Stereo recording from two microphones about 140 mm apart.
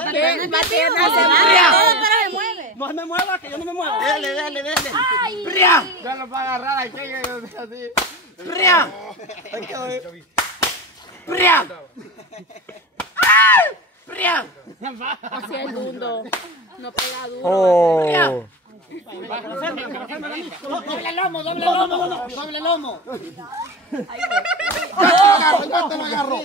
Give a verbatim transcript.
No me mueva, que yo no me muevo. Dale, dale, dale. ¡Ria! Ya lo va a agarrar aquí. ¡Ria! ¡Ria! ¡Ria! Así es Dundo. No pega duro. Oh. Doble lomo, doble lomo, doble lomo. Ahí va.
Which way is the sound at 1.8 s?
90° right.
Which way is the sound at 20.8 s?
45° left (ahead or behind).